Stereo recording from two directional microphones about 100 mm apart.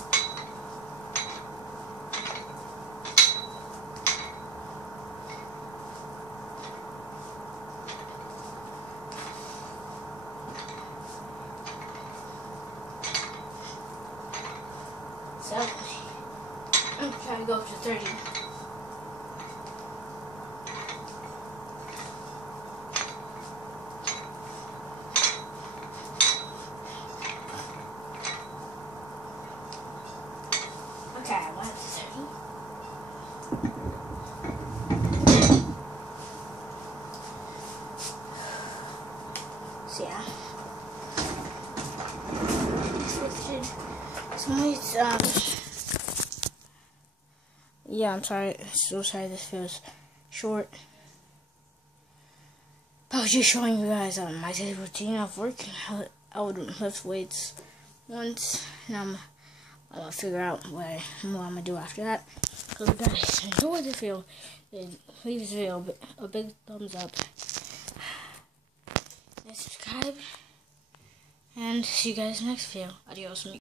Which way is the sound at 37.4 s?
5° left (ahead or behind).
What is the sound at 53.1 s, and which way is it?
A woman's voice, 5° left (ahead or behind).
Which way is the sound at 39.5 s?
5° left (ahead or behind).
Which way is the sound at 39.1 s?
20° left (ahead or behind).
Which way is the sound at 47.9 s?
15° left (ahead or behind).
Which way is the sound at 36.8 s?
5° left (ahead or behind).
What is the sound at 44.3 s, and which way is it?
Speech, 5° right (ahead or behind).